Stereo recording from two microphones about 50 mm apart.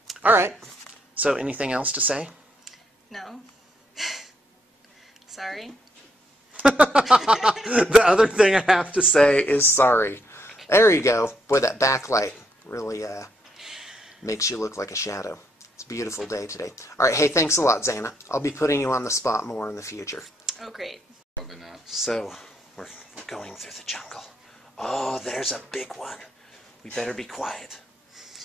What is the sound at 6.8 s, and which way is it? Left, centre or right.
Speech, right.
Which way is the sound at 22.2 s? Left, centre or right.
Centre.